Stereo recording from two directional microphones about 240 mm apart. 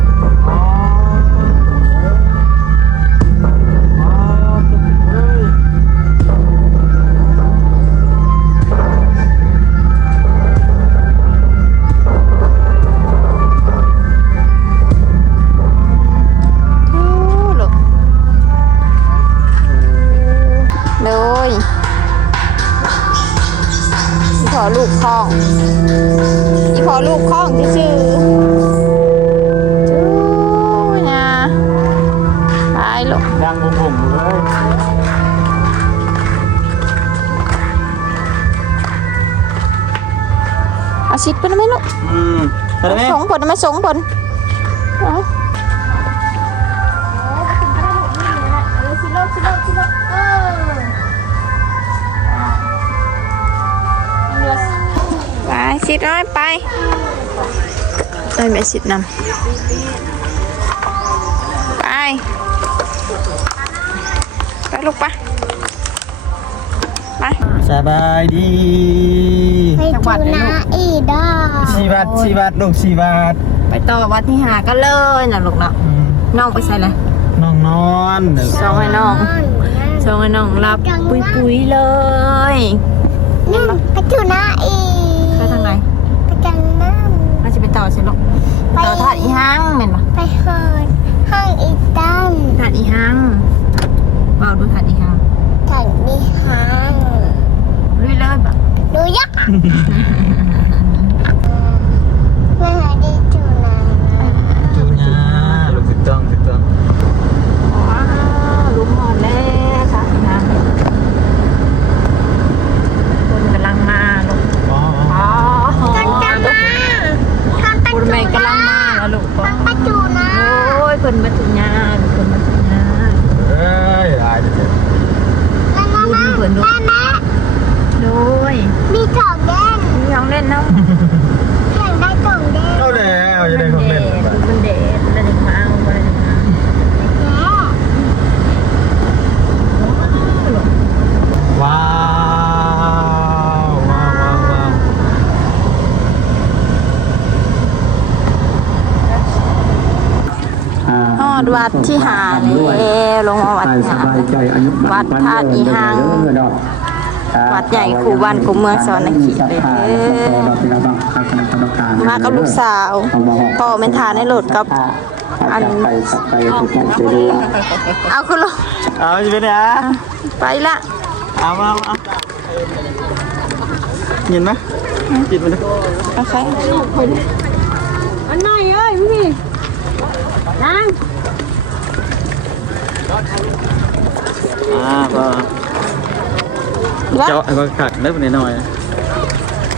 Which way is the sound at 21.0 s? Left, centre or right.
Centre.